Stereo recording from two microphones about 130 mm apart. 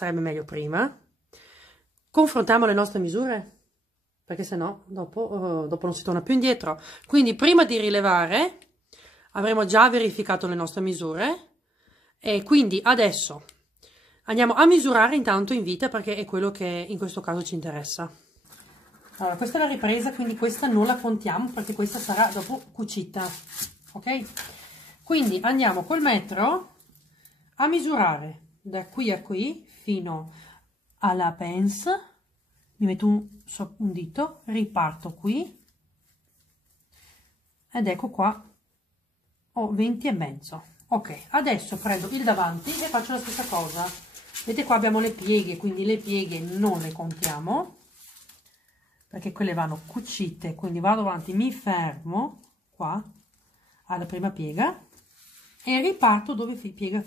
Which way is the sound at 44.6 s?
30° left (ahead or behind).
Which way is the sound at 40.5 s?
40° left (ahead or behind).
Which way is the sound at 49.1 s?
15° left (ahead or behind).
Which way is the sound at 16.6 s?
5° right (ahead or behind).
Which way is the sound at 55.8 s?
35° left (ahead or behind).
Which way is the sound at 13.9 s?
Centre (ahead or behind).